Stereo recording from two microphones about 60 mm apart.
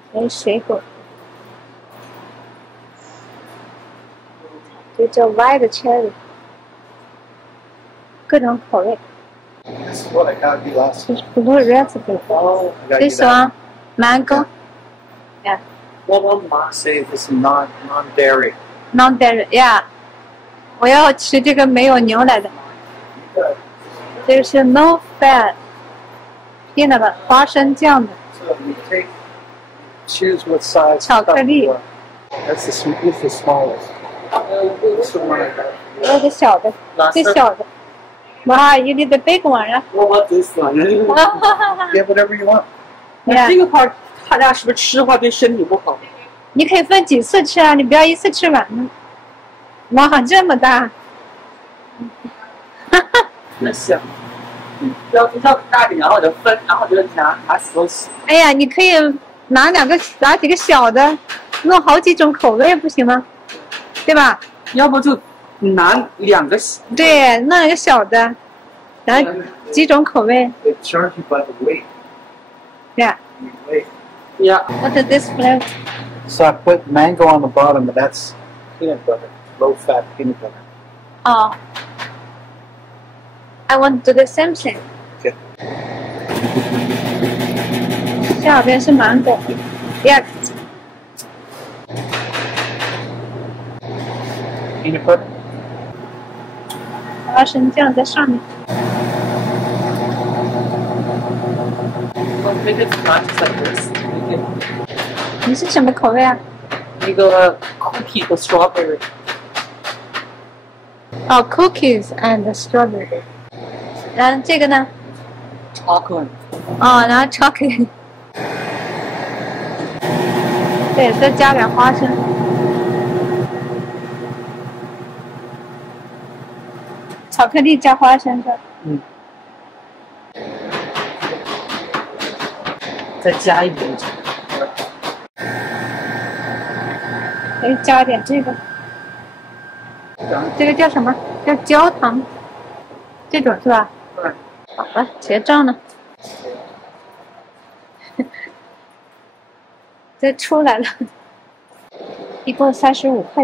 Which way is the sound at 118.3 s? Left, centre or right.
Centre.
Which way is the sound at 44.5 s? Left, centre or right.
Left.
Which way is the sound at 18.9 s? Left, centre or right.
Centre.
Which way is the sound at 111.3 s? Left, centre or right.
Centre.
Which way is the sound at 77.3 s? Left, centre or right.
Right.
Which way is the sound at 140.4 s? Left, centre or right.
Centre.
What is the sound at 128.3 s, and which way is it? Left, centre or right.
Speech, centre.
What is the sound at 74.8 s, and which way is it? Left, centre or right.
A woman's voice, centre.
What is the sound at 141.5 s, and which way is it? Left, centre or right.
Speech, centre.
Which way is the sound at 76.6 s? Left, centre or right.
Right.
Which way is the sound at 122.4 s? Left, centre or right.
Right.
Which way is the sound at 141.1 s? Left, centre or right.
Right.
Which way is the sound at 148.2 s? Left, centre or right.
Centre.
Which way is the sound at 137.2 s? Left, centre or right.
Right.